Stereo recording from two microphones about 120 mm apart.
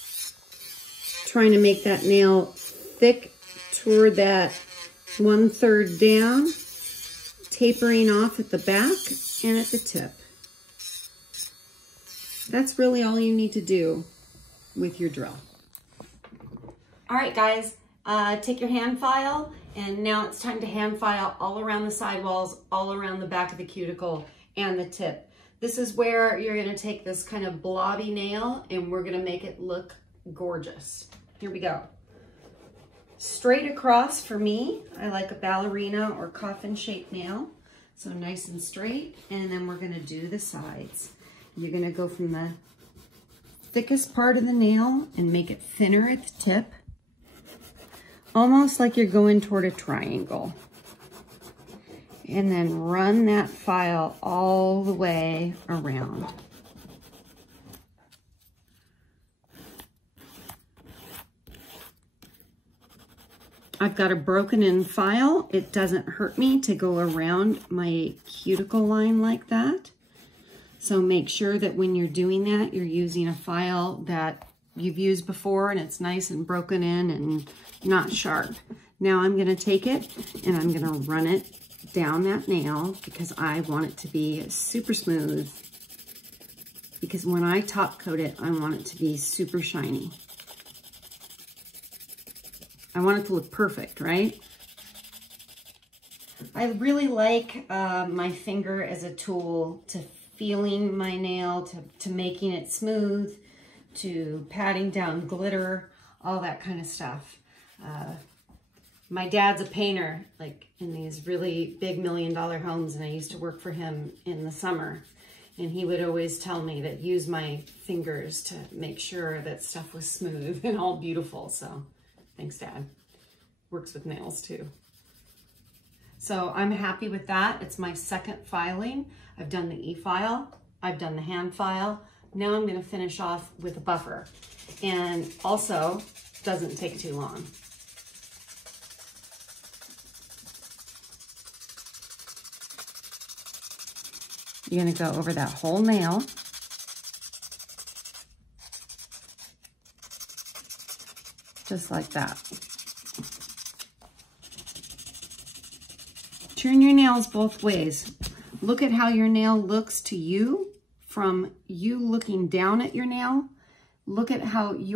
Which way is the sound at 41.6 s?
25° left (ahead or behind).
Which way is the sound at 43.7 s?
45° left (ahead or behind).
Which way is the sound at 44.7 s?
60° left (ahead or behind).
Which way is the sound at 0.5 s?
30° right (ahead or behind).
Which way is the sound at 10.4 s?
25° right (ahead or behind).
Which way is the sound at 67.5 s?
25° right (ahead or behind).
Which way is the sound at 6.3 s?
25° right (ahead or behind).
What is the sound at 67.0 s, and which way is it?
Speech, centre (ahead or behind).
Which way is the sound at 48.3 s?
25° right (ahead or behind).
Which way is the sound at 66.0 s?
20° right (ahead or behind).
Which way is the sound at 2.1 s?
10° right (ahead or behind).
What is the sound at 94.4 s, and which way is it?
Rub, centre (ahead or behind).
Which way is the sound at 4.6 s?
25° right (ahead or behind).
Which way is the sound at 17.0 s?
5° right (ahead or behind).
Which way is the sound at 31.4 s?
5° right (ahead or behind).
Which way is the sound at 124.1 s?
10° right (ahead or behind).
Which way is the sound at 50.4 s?
25° right (ahead or behind).